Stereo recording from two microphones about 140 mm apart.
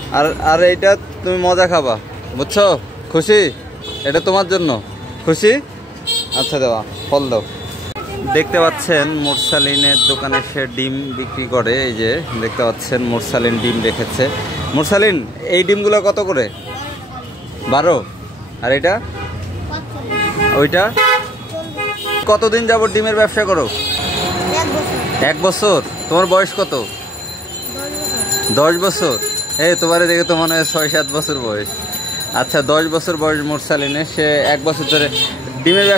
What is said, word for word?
আর আর এইটা তুমি মজা খাবা, বুঝছো? খুশি? এটা তোমার জন্য। খুশি? আচ্ছা দেওয়া, ফল দাও। দেখতে পাচ্ছেন মুরসালিনের দোকানে সে ডিম বিক্রি করে। এই যে দেখতে পাচ্ছেন মুরসালিন ডিম রেখেছে। মুরসালিন, এই ডিমগুলো কত করে? বারো। আর এটা? ওইটা? কতদিন যাবত ডিমের ব্যবসা করো? এক বছর। তোমার বয়স কত? দশ বছর। এই তোমার দেখে তো মনে হয় ছয় সাত বছর বয়স। আচ্ছা, দশ বছর বয়স মুরসালিনের। সে এক বছর ধরে ডিমের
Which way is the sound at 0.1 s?
20° left (ahead or behind).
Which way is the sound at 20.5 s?
20° left (ahead or behind).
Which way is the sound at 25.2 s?
20° left (ahead or behind).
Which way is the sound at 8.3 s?
10° left (ahead or behind).